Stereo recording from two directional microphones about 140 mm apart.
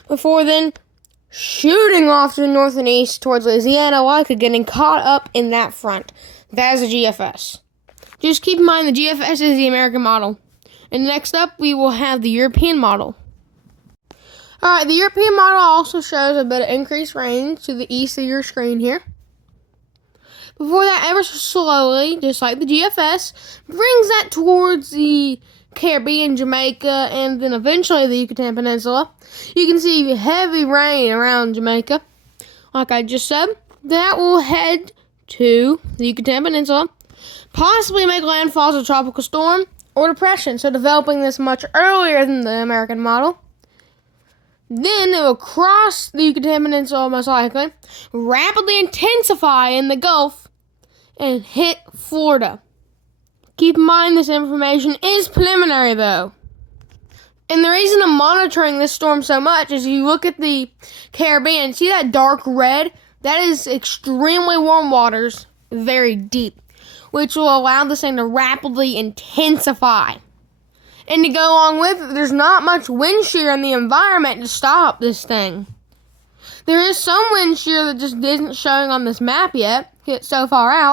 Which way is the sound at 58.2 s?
45° right (ahead or behind).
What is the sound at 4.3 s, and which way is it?
Speech, 45° right (ahead or behind).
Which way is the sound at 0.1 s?
45° right (ahead or behind).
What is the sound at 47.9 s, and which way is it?
Speech, 50° right (ahead or behind).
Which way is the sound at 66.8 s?
35° right (ahead or behind).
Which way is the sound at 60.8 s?
30° right (ahead or behind).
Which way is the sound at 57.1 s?
50° right (ahead or behind).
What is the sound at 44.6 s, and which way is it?
Speech, 30° right (ahead or behind).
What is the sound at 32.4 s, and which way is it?
A woman's voice, 45° right (ahead or behind).